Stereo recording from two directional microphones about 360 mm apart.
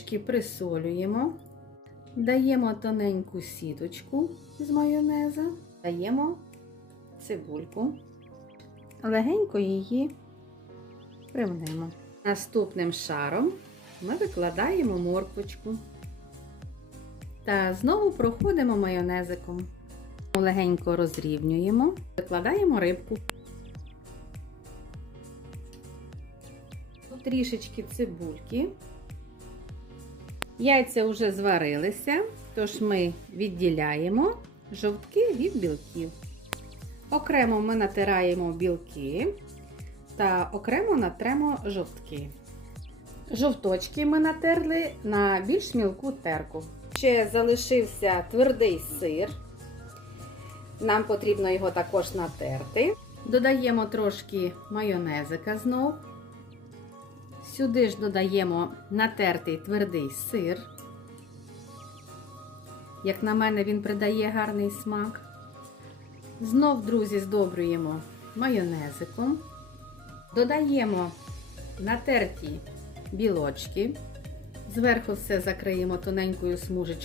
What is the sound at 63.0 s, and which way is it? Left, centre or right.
Speech, left.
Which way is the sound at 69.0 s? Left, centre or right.
Left.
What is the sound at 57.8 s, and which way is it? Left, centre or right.
Speech, left.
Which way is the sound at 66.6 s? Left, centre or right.
Left.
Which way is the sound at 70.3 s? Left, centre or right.
Left.